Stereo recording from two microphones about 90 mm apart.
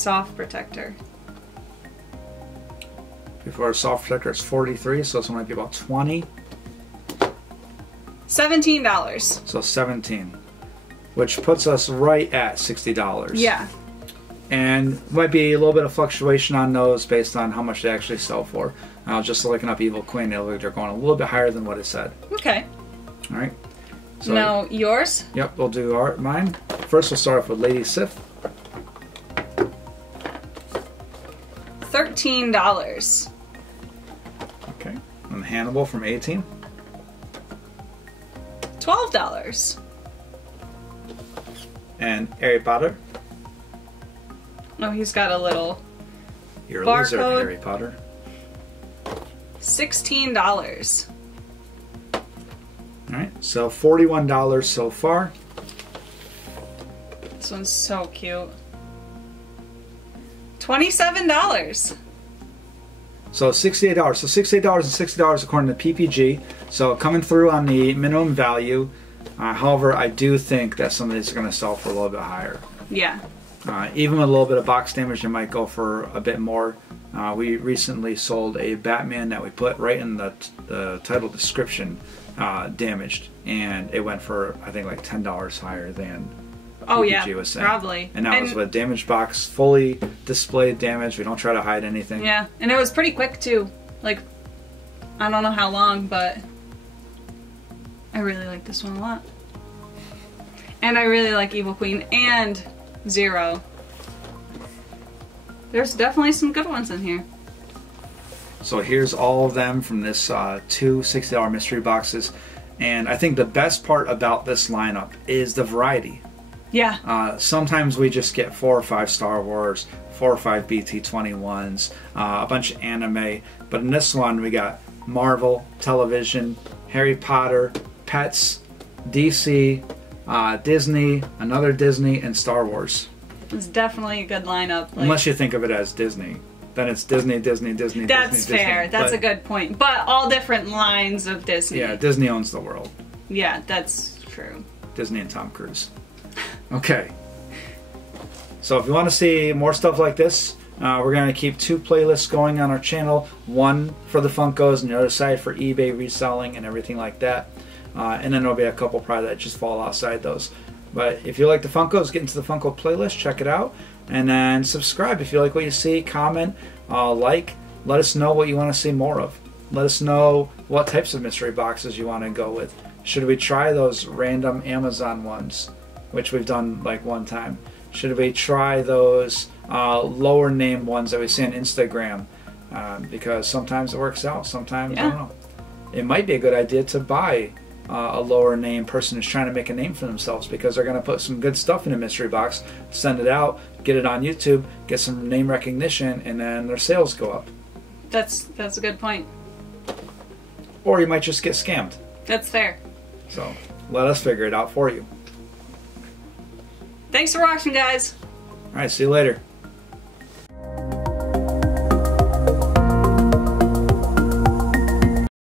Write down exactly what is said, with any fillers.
Soft protector. Before a soft protector, it's forty-three, so this one might be about twenty. Seventeen dollars. So seventeen, which puts us right at sixty dollars. Yeah. And might be a little bit of fluctuation on those based on how much they actually sell for. Now, just looking up Evil Queen, they're going a little bit higher than what it said. Okay. All right. So now yours? Yep, we'll do our mine. First, we'll start off with Lady Sif. Thirteen dollars. Okay. And Hannibal from eighteen. Twelve dollars. And Harry Potter. Oh, he's got a little You're a lizard, Harry Potter. Sixteen dollars. All right, so forty-one dollars so far. This one's so cute. Twenty-seven dollars. So sixty-eight dollars. So sixty-eight dollars and sixty dollars according to P P G. So coming through on the minimum value. Uh, however, I do think that some of these are going to sell for a little bit higher. Yeah. Uh, even with a little bit of box damage, they might go for a bit more. Uh, we recently sold a Batman that we put right in the, the title description, uh, damaged, and it went for I think like ten dollars higher than oh, P P G yeah, was saying. Probably. And that and was with damaged box, fully displayed damage. We don't try to hide anything. Yeah, and it was pretty quick too. Like, I don't know how long, but I really like this one a lot. And I really like Evil Queen and Zero. There's definitely some good ones in here. So here's all of them from this uh, two sixty dollar mystery boxes. And I think the best part about this lineup is the variety. Yeah. Uh, sometimes we just get four or five Star Wars, four or five B T twenty-ones, uh, a bunch of anime. But in this one we got Marvel, television, Harry Potter, Pets, D C, uh, Disney, another Disney, and Star Wars. It's definitely a good lineup. Like, unless you think of it as Disney. Then it's Disney, Disney, Disney, That's Disney, fair. Disney. That's but, a good point. But all different lines of Disney. Yeah, Disney owns the world. Yeah, that's true. Disney and Tom Cruise. Okay. So if you want to see more stuff like this, uh, we're going to keep two playlists going on our channel. One for the Funkos and the other side for eBay reselling and everything like that. Uh, and then there'll be a couple probably that just fall outside those. But if you like the Funkos, get into the Funko playlist, check it out. And then subscribe if you like what you see. Comment, uh, like, let us know what you want to see more of. Let us know what types of mystery boxes you want to go with. Should we try those random Amazon ones, which we've done like one time? Should we try those uh, lower name ones that we see on Instagram? Um, because sometimes it works out, sometimes yeah. I don't know. It might be a good idea to buy Uh, a lower name person who's trying to make a name for themselves, because they're going to put some good stuff in a mystery box, send it out, get it on YouTube, get some name recognition, and then their sales go up. That's that's a good point. Or you might just get scammed. That's fair. So let us figure it out for you. Thanks for watching, guys. All right, see you later.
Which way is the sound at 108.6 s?
15° right (ahead or behind).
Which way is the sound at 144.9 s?
15° right (ahead or behind).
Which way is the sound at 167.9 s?
15° right (ahead or behind).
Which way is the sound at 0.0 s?
10° left (ahead or behind).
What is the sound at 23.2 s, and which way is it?
Speech, 20° right (ahead or behind).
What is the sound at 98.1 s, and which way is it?
Speech, 10° left (ahead or behind).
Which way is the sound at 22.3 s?
10° left (ahead or behind).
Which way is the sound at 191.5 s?
15° right (ahead or behind).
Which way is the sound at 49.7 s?
10° left (ahead or behind).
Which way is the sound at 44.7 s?
15° left (ahead or behind).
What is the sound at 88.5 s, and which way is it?
Speech, 15° right (ahead or behind).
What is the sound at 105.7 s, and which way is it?
Speech, 15° left (ahead or behind).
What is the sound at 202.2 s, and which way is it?
A woman's voice, 15° left (ahead or behind).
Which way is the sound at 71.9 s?
15° right (ahead or behind).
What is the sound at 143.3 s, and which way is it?
Speech, 15° left (ahead or behind).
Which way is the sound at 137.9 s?
10° left (ahead or behind).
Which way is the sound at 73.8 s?
15° right (ahead or behind).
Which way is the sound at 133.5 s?
10° left (ahead or behind).